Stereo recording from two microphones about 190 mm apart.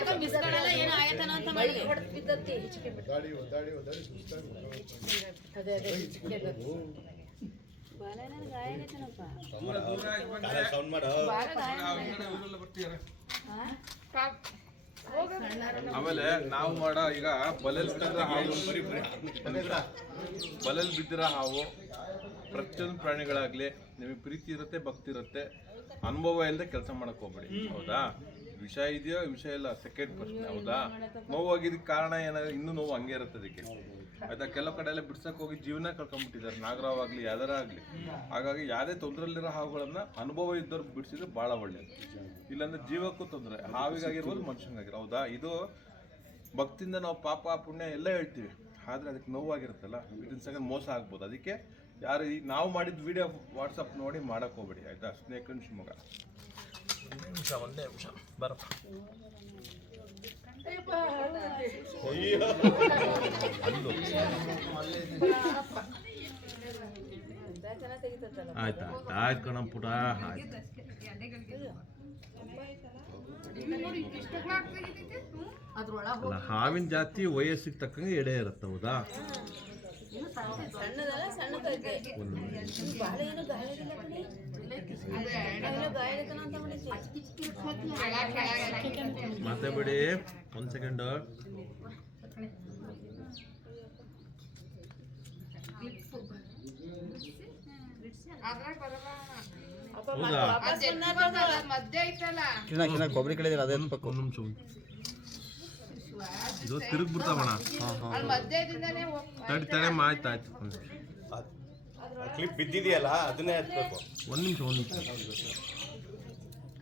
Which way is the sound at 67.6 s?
20° right (ahead or behind).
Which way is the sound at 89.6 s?
5° left (ahead or behind).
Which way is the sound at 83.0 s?
25° right (ahead or behind).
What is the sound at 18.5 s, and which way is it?
A man's voice, 60° left (ahead or behind).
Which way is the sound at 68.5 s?
5° left (ahead or behind).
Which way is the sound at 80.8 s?
20° right (ahead or behind).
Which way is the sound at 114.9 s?
45° left (ahead or behind).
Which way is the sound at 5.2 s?
60° right (ahead or behind).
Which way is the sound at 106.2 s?
5° right (ahead or behind).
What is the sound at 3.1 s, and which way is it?
A man's voice, 55° left (ahead or behind).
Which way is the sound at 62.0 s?
45° left (ahead or behind).